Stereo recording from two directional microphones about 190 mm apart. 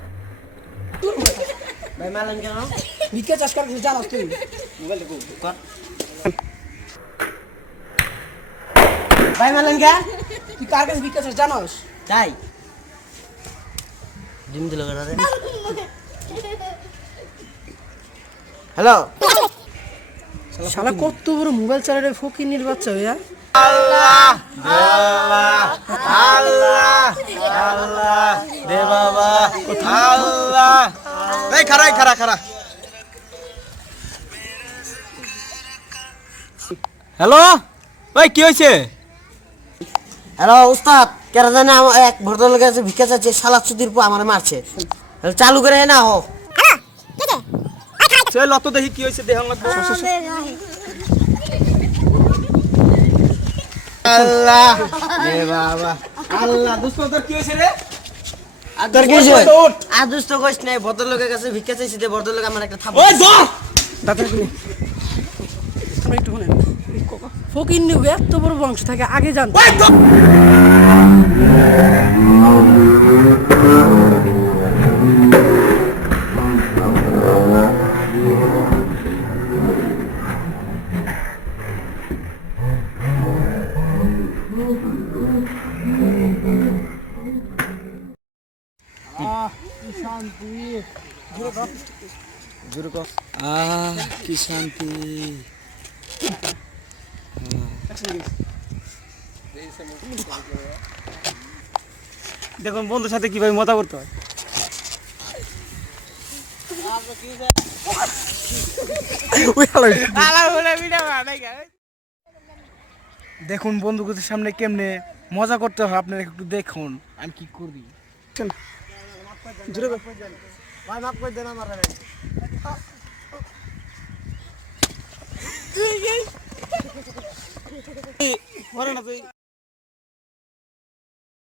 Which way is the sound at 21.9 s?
10° left (ahead or behind).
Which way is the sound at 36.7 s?
10° right (ahead or behind).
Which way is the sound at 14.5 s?
Centre (ahead or behind).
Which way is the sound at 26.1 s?
10° right (ahead or behind).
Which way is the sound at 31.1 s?
15° left (ahead or behind).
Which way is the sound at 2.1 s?
15° left (ahead or behind).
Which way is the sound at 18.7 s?
5° right (ahead or behind).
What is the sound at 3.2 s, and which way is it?
Speech, 40° right (ahead or behind).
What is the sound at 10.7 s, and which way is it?
A woman's voice, 15° right (ahead or behind).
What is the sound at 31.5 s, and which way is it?
A man's voice, centre (ahead or behind).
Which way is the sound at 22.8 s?
Centre (ahead or behind).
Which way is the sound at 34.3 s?
10° right (ahead or behind).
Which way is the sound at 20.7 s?
Centre (ahead or behind).